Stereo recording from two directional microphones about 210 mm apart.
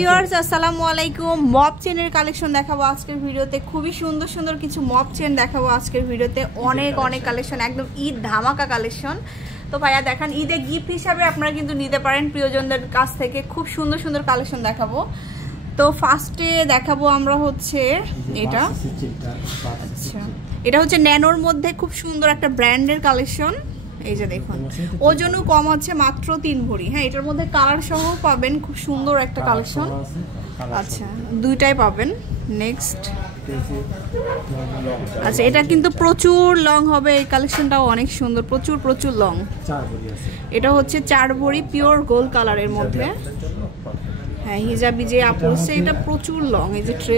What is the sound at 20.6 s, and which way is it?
A woman's voice, 45° right (ahead or behind).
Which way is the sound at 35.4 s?
40° right (ahead or behind).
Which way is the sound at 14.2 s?
20° right (ahead or behind).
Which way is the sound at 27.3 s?
25° right (ahead or behind).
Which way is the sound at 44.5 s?
35° right (ahead or behind).